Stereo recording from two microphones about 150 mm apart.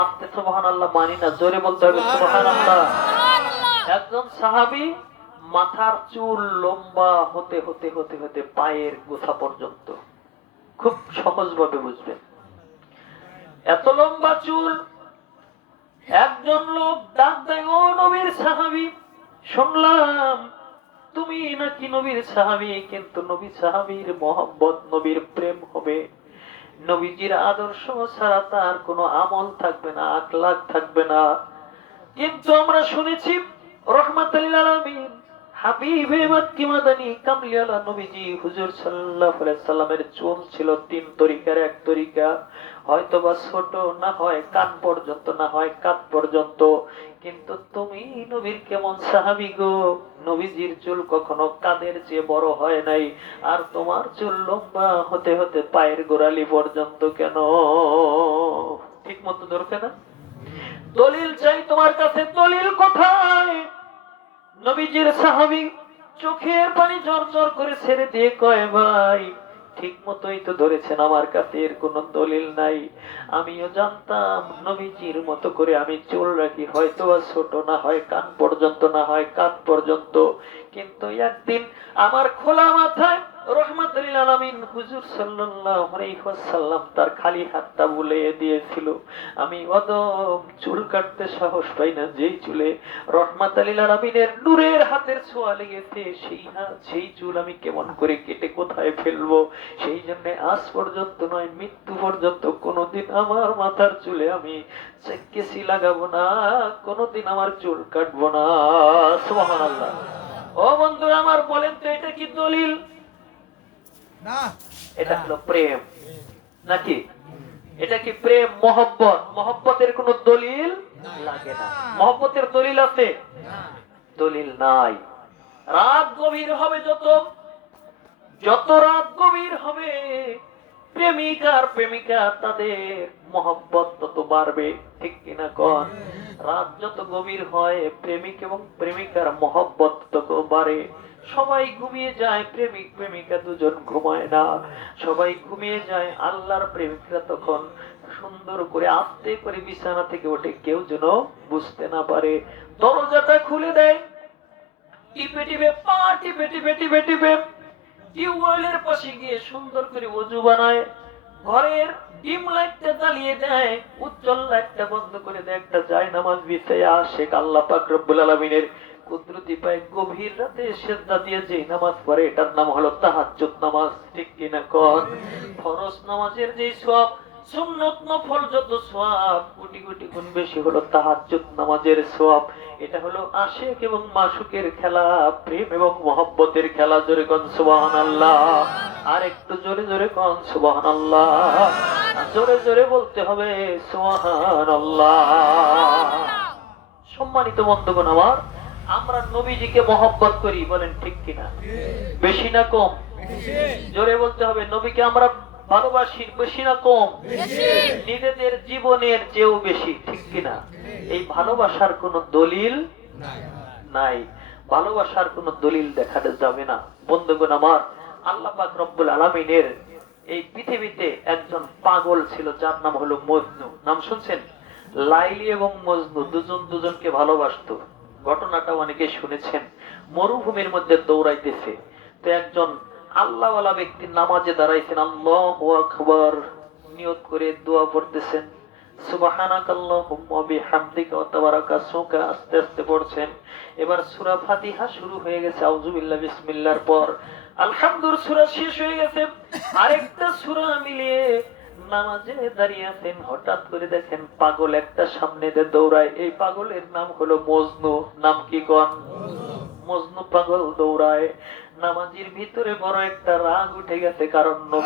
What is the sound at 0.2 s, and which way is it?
Speech, 40° right (ahead or behind).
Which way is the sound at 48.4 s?
40° right (ahead or behind).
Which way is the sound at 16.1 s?
40° right (ahead or behind).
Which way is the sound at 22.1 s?
40° right (ahead or behind).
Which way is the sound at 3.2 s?
15° left (ahead or behind).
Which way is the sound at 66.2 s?
40° right (ahead or behind).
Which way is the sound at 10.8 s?
40° right (ahead or behind).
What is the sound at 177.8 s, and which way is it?
Speech, 45° right (ahead or behind).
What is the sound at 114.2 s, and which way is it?
Speech, 90° right.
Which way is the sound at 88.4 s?
40° right (ahead or behind).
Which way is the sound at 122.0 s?
40° right (ahead or behind).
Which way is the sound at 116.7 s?
40° right (ahead or behind).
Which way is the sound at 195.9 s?
15° left (ahead or behind).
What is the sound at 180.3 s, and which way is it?
A man's voice, 40° right (ahead or behind).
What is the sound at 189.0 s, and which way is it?
A man's voice, 40° right (ahead or behind).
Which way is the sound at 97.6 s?
40° right (ahead or behind).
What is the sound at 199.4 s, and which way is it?
A man's voice, 40° right (ahead or behind).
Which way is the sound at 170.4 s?
40° right (ahead or behind).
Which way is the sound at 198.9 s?
40° right (ahead or behind).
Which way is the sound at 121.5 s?
90° right.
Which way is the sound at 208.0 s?
40° right (ahead or behind).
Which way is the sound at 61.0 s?
40° right (ahead or behind).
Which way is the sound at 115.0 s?
50° right (ahead or behind).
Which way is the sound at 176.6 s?
40° right (ahead or behind).